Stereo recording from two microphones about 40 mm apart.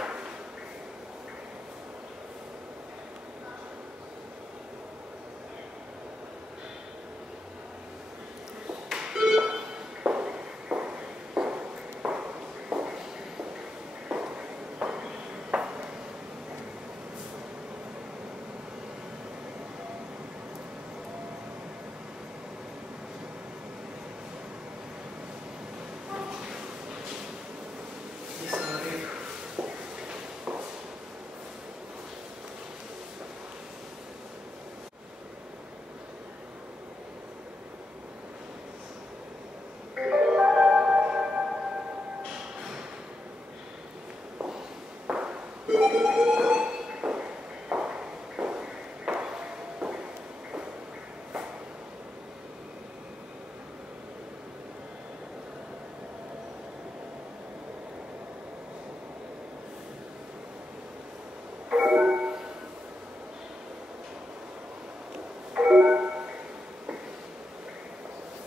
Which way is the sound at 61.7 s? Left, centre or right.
Right.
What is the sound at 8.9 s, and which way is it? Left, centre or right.
Ping, centre.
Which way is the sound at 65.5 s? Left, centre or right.
Right.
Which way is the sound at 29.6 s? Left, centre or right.
Right.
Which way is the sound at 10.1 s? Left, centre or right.
Right.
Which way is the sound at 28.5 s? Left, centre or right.
Centre.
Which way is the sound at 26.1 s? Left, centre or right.
Right.